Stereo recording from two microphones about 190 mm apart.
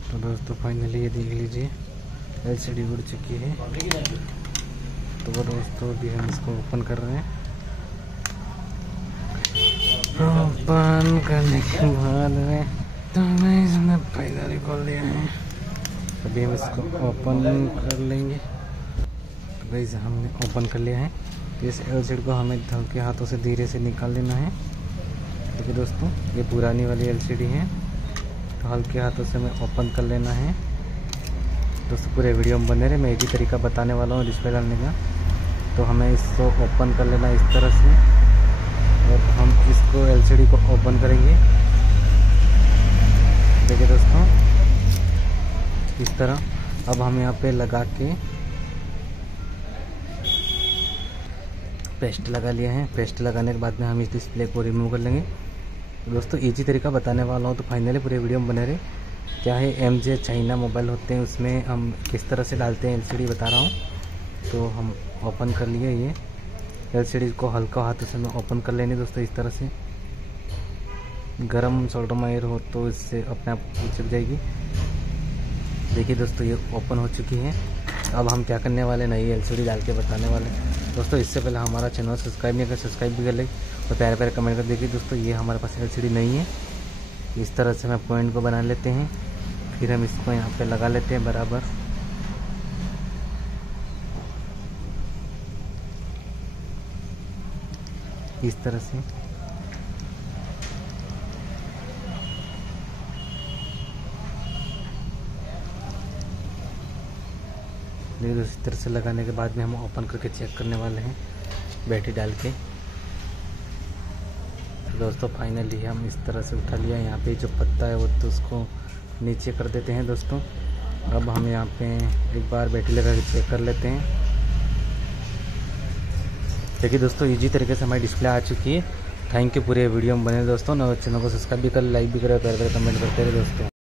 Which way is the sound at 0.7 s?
5° right (ahead or behind).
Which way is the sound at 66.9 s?
10° right (ahead or behind).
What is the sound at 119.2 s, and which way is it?
Speech, 10° right (ahead or behind).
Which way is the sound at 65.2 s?
10° right (ahead or behind).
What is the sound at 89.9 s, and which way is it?
Speech, 10° right (ahead or behind).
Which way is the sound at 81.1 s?
5° right (ahead or behind).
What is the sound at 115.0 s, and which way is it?
Speech, 10° right (ahead or behind).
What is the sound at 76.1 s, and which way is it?
Speech, 10° right (ahead or behind).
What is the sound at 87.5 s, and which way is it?
Speech, 15° right (ahead or behind).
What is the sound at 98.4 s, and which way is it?
Speech, 15° right (ahead or behind).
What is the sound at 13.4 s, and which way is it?
Speech, centre (ahead or behind).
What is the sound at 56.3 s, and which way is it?
A man's voice, 15° right (ahead or behind).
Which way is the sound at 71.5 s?
5° right (ahead or behind).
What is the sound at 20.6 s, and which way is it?
Speech, 10° right (ahead or behind).